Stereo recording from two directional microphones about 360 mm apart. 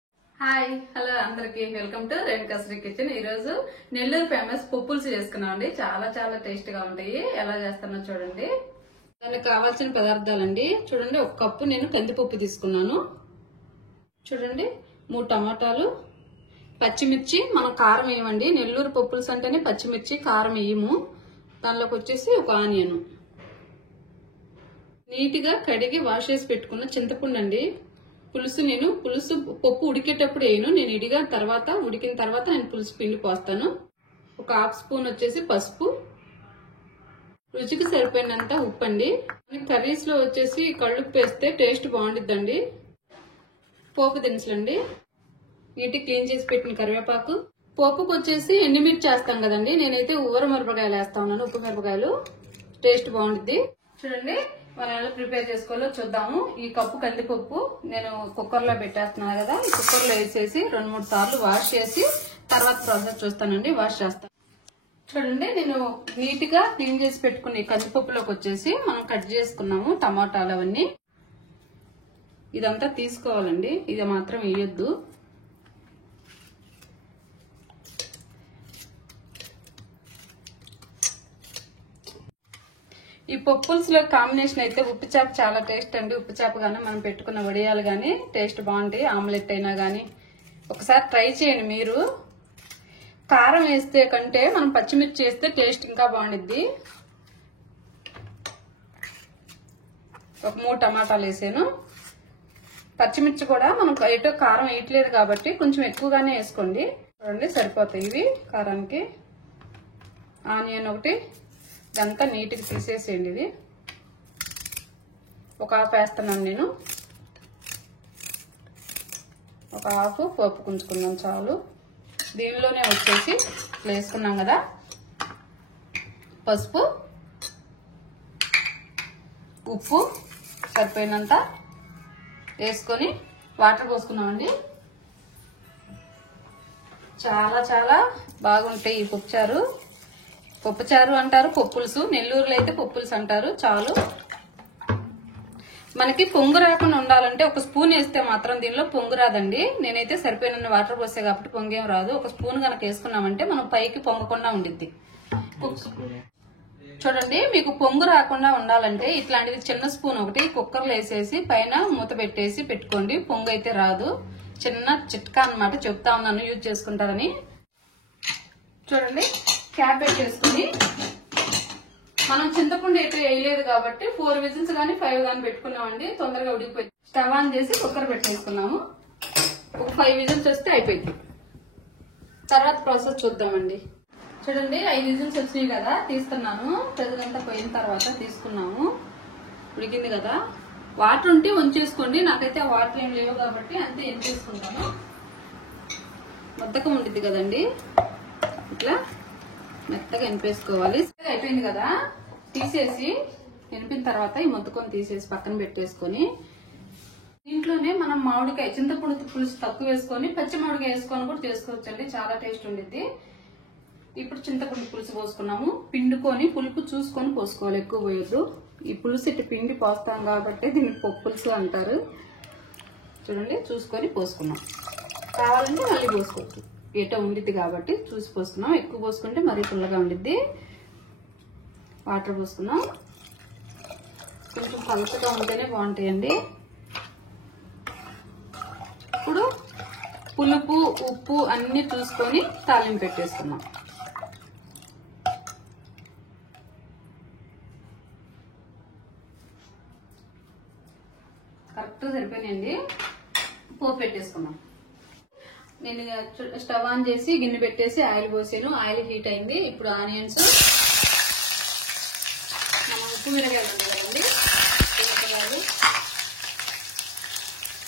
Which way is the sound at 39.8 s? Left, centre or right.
Centre.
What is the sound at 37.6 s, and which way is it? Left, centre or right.
A woman's voice, centre.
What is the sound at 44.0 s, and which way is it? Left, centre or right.
A woman's voice, centre.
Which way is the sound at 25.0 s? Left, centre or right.
Centre.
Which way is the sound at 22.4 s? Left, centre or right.
Centre.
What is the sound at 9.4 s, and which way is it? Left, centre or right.
A woman's voice, centre.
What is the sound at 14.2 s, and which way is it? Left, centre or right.
A woman's voice, centre.